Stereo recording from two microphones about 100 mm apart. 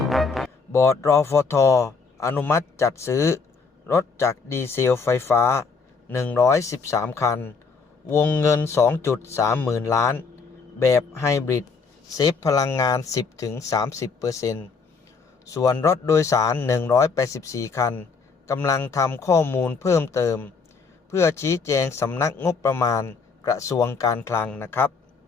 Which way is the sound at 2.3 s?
15° left (ahead or behind).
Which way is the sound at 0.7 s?
30° left (ahead or behind).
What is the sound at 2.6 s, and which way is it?
Speech, 30° left (ahead or behind).